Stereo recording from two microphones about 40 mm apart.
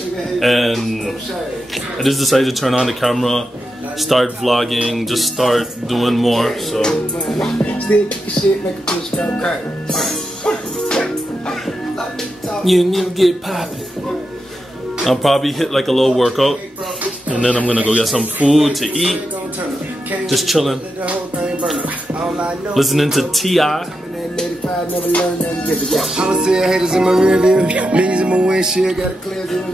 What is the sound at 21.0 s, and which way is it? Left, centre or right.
Music, right.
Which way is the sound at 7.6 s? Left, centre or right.
Left.